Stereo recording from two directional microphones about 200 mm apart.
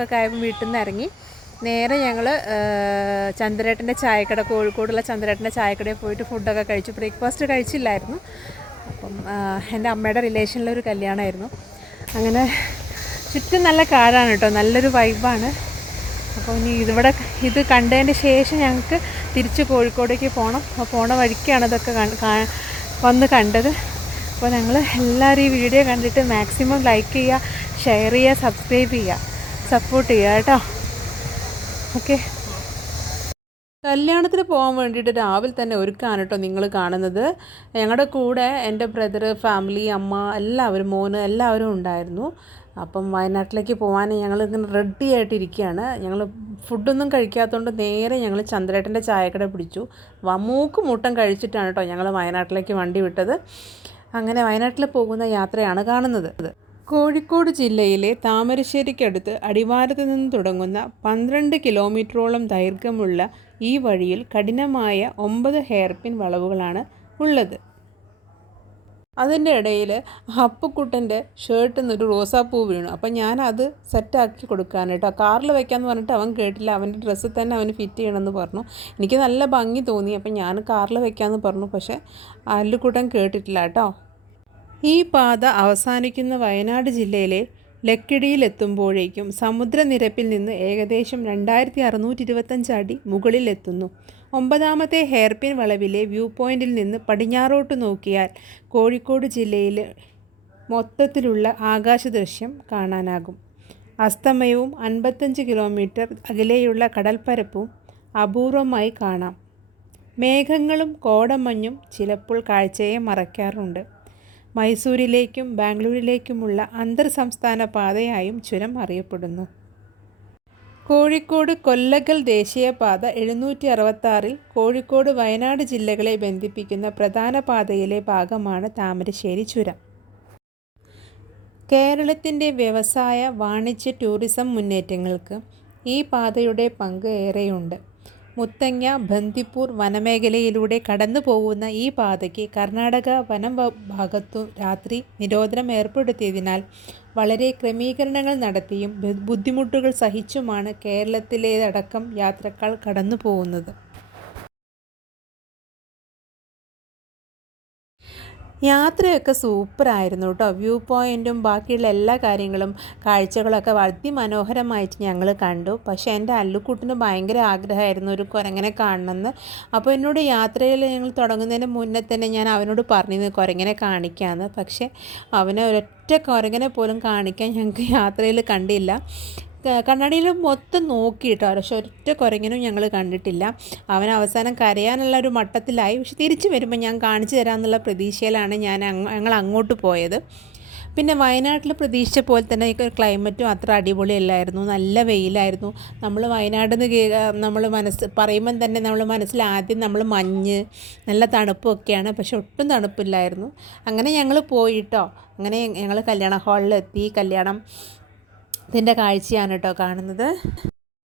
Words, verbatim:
ഒക്കെ ആയപ്പോൾ വീട്ടിൽ നിന്ന് ഇറങ്ങി നേരെ ഞങ്ങൾ ചന്ദ്രേട്ടൻ്റെ ചായക്കട, കോഴിക്കോടുള്ള ചന്ദ്രേട്ടൻ്റെ ചായക്കടയിൽ പോയിട്ട് ഫുഡൊക്കെ കഴിച്ചു. ബ്രേക്ക്ഫാസ്റ്റ് കഴിച്ചില്ലായിരുന്നു. അപ്പം എൻ്റെ അമ്മയുടെ റിലേഷനിലൊരു കല്യാണമായിരുന്നു. അങ്ങനെ ചുറ്റും നല്ല കാടാണ് കേട്ടോ, നല്ലൊരു വൈബാണ്. അപ്പോൾ ഇനി ഇതിവിടെ ഇത് കണ്ടതിന് ശേഷം ഞങ്ങൾക്ക് തിരിച്ച് കോഴിക്കോടേക്ക് പോകണം. അപ്പോൾ പോണ വഴിക്കാണ് ഇതൊക്കെ വന്ന് കണ്ടത്. അപ്പോൾ ഞങ്ങൾ എല്ലാവരും ഈ വീഡിയോ കണ്ടിട്ട് മാക്സിമം ലൈക്ക് ചെയ്യുക, ഷെയർ ചെയ്യുക, സബ്സ്ക്രൈബ് ചെയ്യുക, സപ്പോർട്ട് ചെയ്യുക കേട്ടോ. ഓക്കെ, കല്യാണത്തിന് പോകാൻ വേണ്ടിയിട്ട് രാവിലെ തന്നെ ഒരുക്കാണ് കേട്ടോ നിങ്ങൾ കാണുന്നത്. ഞങ്ങളുടെ കൂടെ എൻ്റെ ബ്രദർ, ഫാമിലി, അമ്മ എല്ലാവരും, മോന് എല്ലാവരും ഉണ്ടായിരുന്നു. അപ്പം വയനാട്ടിലേക്ക് പോകാൻ ഞങ്ങൾ ഇങ്ങനെ റെഡി ആയിട്ടിരിക്കുകയാണ്. ഞങ്ങൾ ഫുഡൊന്നും കഴിക്കാത്തതുകൊണ്ട് നേരെ ഞങ്ങൾ ചന്ദ്രേട്ടൻ്റെ ചായക്കട പിടിച്ചു. മൂക്ക് മുട്ടം കഴിച്ചിട്ടാണ് കേട്ടോ ഞങ്ങൾ വയനാട്ടിലേക്ക് വണ്ടി വിട്ടത്. അങ്ങനെ വയനാട്ടിൽ പോകുന്ന യാത്രയാണ് കാണുന്നത്. കോഴിക്കോട് ജില്ലയിലെ താമരശ്ശേരിക്കടുത്ത് അടിവാരത്ത് നിന്ന് തുടങ്ങുന്ന പന്ത്രണ്ട് കിലോമീറ്ററോളം ദൈർഘ്യമുള്ള ഈ വഴിയിൽ കഠിനമായ ഒമ്പത് ഹെയർപിൻ വളവുകളാണ് ഉള്ളത്. അതിൻ്റെ ഇടയിൽ അപ്പുക്കുട്ടൻ്റെ ഷർട്ടിൽ നിന്നൊരു റോസാപ്പൂ വീണു. അപ്പം ഞാനത് സെറ്റാക്കി കൊടുക്കാൻ കേട്ടോ, കാറിൽ വെക്കാമെന്ന് പറഞ്ഞിട്ട് അവൻ കേട്ടില്ല. അവൻ്റെ ഡ്രസ്സിൽ തന്നെ അവന് ഫിറ്റ് ചെയ്യണമെന്ന് പറഞ്ഞു. എനിക്ക് നല്ല ഭംഗി തോന്നി. അപ്പം ഞാൻ കാറിൽ വെക്കാമെന്ന് പറഞ്ഞു. പക്ഷേ അല്ലുക്കുട്ടൻ കേട്ടിട്ടില്ല കേട്ടോ. ഈ പാത അവസാനിക്കുന്ന വയനാട് ജില്ലയിലെ ലക്കിടിയിലെത്തുമ്പോഴേക്കും സമുദ്രനിരപ്പിൽ നിന്ന് ഏകദേശം രണ്ടായിരത്തി അറുന്നൂറ്റി ഇരുപത്തഞ്ച് അടി മുകളിലെത്തുന്നു. ഒമ്പതാമത്തെ ഹെയർപിൻ വളവിലെ വ്യൂ പോയിന്റിൽ നിന്ന് പടിഞ്ഞാറോട്ട് നോക്കിയാൽ കോഴിക്കോട് ജില്ലയിലെ മൊത്തത്തിലുള്ള ആകാശ ദൃശ്യം കാണാനാകും. അസ്തമയവും അൻപത്തഞ്ച് കിലോമീറ്റർ അകലെയുള്ള കടൽപ്പരപ്പും അപൂർവമായി കാണാം. മേഘങ്ങളും കോടമഞ്ഞും ചിലപ്പോൾ കാഴ്ചയെ മറയ്ക്കാറുണ്ട്. മൈസൂരിലേക്കും ബാംഗ്ലൂരിലേക്കുമുള്ള അന്തർ സംസ്ഥാന പാതയായും ചുരം അറിയപ്പെടുന്നു. കോഴിക്കോട് കൊല്ലകൽ ദേശീയപാത എഴുന്നൂറ്റി അറുപത്താറിൽ കോഴിക്കോട് വയനാട് ജില്ലകളെ ബന്ധിപ്പിക്കുന്ന പ്രധാന പാതയിലെ ഭാഗമാണ് താമരശ്ശേരി ചുരം. കേരളത്തിൻ്റെ വ്യവസായ, വാണിജ്യ, ടൂറിസം മുന്നേറ്റങ്ങൾക്ക് ഈ പാതയുടെ പങ്ക് ഏറെയുണ്ട്. മുത്തങ്ങ, ബന്ദിപ്പൂർ വനമേഖലയിലൂടെ കടന്നു പോകുന്ന ഈ പാതയ്ക്ക് കർണാടക വനം ഭാഗത്തു രാത്രി നിരോധനം ഏർപ്പെടുത്തിയതിനാൽ വളരെ ക്രമീകരണങ്ങൾ നടത്തിയും ബുദ്ധിമുട്ടുകൾ സഹിച്ചുമാണ് കേരളത്തിലേതടക്കം യാത്രക്കാർ കടന്നു പോകുന്നത്. യാത്രയൊക്കെ സൂപ്പറായിരുന്നു കേട്ടോ. വ്യൂ പോയിൻറ്റും ബാക്കിയുള്ള എല്ലാ കാര്യങ്ങളും കാഴ്ചകളൊക്കെ അതിമനോഹരമായിട്ട് ഞങ്ങൾ കണ്ടു. പക്ഷേ എൻ്റെ അല്ലുക്കുട്ടിന് ഭയങ്കര ആഗ്രഹമായിരുന്നു ഒരു കുരങ്ങനെ കാണണമെന്ന്. അപ്പോൾ എന്നോട് യാത്രയിൽ ഞങ്ങൾ തുടങ്ങുന്നതിന് മുന്നേ തന്നെ ഞാൻ അവനോട് പറഞ്ഞിരുന്നു കുരങ്ങനെ കാണിക്കാമെന്ന്. പക്ഷേ അവനെ ഒരൊറ്റ കുരങ്ങനെ പോലും കാണിക്കാൻ ഞങ്ങൾക്ക് യാത്രയിൽ കണ്ടില്ല. കണ്ണാടിയിൽ മൊത്തം നോക്കിയിട്ടോ, പക്ഷെ ഒറ്റ കുരങ്ങനും ഞങ്ങൾ കണ്ടിട്ടില്ല. അവൻ അവസാനം കരയാനുള്ള ഒരു മട്ടത്തിലായി. പക്ഷെ തിരിച്ചു വരുമ്പോൾ ഞാൻ കാണിച്ചു തരാമെന്നുള്ള പ്രതീക്ഷയിലാണ് ഞാൻ ഞങ്ങൾ അങ്ങോട്ട് പോയത്. പിന്നെ വയനാട്ടിൽ പ്രതീക്ഷിച്ച പോലെ തന്നെ ക്ലൈമറ്റും അത്ര അടിപൊളിയല്ലായിരുന്നു. നല്ല വെയിലായിരുന്നു. നമ്മൾ വയനാട്ടിൽ നിന്ന് നമ്മൾ മനസ്സ് പറയുമ്പം തന്നെ നമ്മൾ മനസ്സിൽ ആദ്യം നമ്മൾ മഞ്ഞ്, നല്ല തണുപ്പൊക്കെയാണ്. പക്ഷെ ഒട്ടും തണുപ്പില്ലായിരുന്നു. അങ്ങനെ ഞങ്ങൾ പോയിട്ടോ. അങ്ങനെ ഞങ്ങൾ കല്യാണ ഹാളിലെത്തി. കല്യാണം ഇതിൻ്റെ കാഴ്ചയാണ് കേട്ടോ കാണുന്നത്.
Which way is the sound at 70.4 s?
30° right (ahead or behind).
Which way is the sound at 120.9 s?
40° right (ahead or behind).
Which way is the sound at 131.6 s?
35° right (ahead or behind).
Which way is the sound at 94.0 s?
35° right (ahead or behind).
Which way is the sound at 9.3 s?
Centre (ahead or behind).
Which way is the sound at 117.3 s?
40° right (ahead or behind).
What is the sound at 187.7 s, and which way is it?
A woman's voice, 40° right (ahead or behind).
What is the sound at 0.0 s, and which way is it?
Speech, centre (ahead or behind).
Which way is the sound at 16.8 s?
Centre (ahead or behind).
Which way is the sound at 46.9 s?
10° right (ahead or behind).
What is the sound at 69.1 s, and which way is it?
A woman's voice, 25° right (ahead or behind).